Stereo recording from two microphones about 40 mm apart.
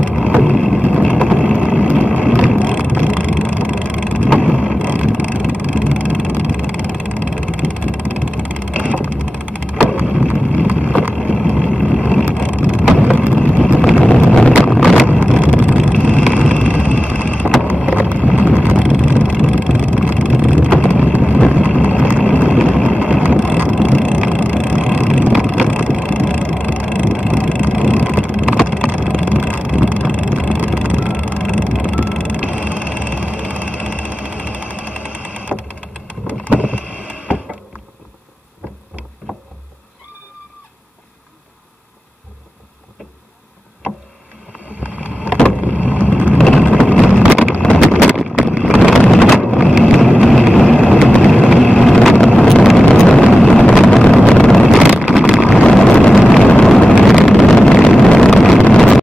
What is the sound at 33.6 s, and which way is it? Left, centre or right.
Vehicle, left.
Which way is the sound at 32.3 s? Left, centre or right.
Right.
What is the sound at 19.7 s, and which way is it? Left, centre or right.
Vehicle, right.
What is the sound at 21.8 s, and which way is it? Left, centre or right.
Vehicle, right.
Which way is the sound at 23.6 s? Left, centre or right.
Right.